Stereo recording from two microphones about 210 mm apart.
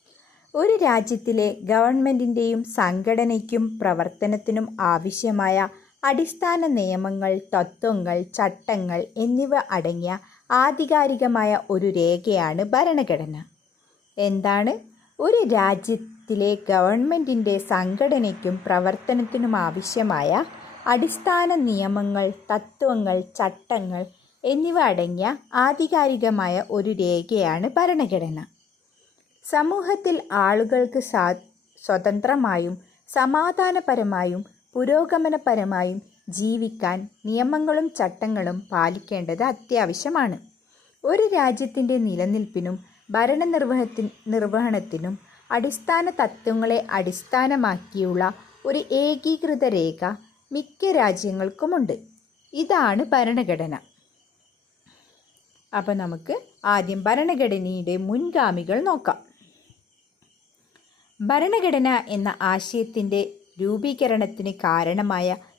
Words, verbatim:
ഒരു രാജ്യത്തിലെ ഗവൺമെൻറ്റിൻ്റെയും സംഘടനയ്ക്കും പ്രവർത്തനത്തിനും ആവശ്യമായ അടിസ്ഥാന നിയമങ്ങൾ, തത്വങ്ങൾ, ചട്ടങ്ങൾ എന്നിവ അടങ്ങിയ ആധികാരികമായ ഒരു രേഖയാണ് ഭരണഘടന. എന്താണ്? ഒരു രാജ്യത്തിലെ ഗവൺമെൻറ്റിൻ്റെ സംഘടനയ്ക്കും പ്രവർത്തനത്തിനും ആവശ്യമായ അടിസ്ഥാന നിയമങ്ങൾ, തത്വങ്ങൾ, ചട്ടങ്ങൾ എന്നിവ അടങ്ങിയ ആധികാരികമായ ഒരു രേഖയാണ് ഭരണഘടന. സമൂഹത്തിൽ ആളുകൾക്ക് സാ സ്വതന്ത്രമായും സമാധാനപരമായും പുരോഗമനപരമായും ജീവിക്കാൻ നിയമങ്ങളും ചട്ടങ്ങളും പാലിക്കേണ്ടത് അത്യാവശ്യമാണ്. ഒരു രാജ്യത്തിൻ്റെ നിലനിൽപ്പിനും ഭരണനിർവഹത്തി നിർവഹണത്തിനും അടിസ്ഥാന തത്വങ്ങളെ അടിസ്ഥാനമാക്കിയുള്ള ഒരു ഏകീകൃത രേഖ മിക്ക രാജ്യങ്ങൾക്കുമുണ്ട്. ഇതാണ് ഭരണഘടന. അപ്പോൾ നമുക്ക് ആദ്യം ഭരണഘടനയുടെ മുൻഗാമികൾ നോക്കാം. ഭരണഘടന എന്ന ആശയത്തിൻ്റെ രൂപീകരണത്തിന് കാരണമായ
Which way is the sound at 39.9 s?
15° left (ahead or behind).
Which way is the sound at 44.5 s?
15° left (ahead or behind).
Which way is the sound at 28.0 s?
5° right (ahead or behind).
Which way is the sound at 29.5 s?
10° left (ahead or behind).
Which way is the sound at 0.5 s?
10° left (ahead or behind).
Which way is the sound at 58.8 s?
20° left (ahead or behind).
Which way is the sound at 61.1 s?
20° left (ahead or behind).